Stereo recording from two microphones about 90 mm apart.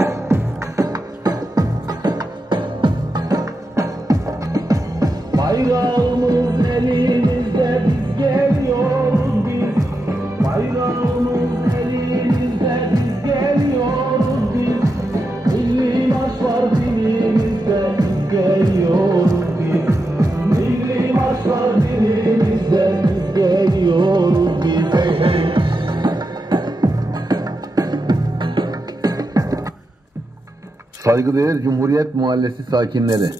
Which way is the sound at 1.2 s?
45° right (ahead or behind).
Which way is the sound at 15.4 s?
45° right (ahead or behind).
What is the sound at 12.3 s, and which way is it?
Music, 50° right (ahead or behind).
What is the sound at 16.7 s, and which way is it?
Music, 50° right (ahead or behind).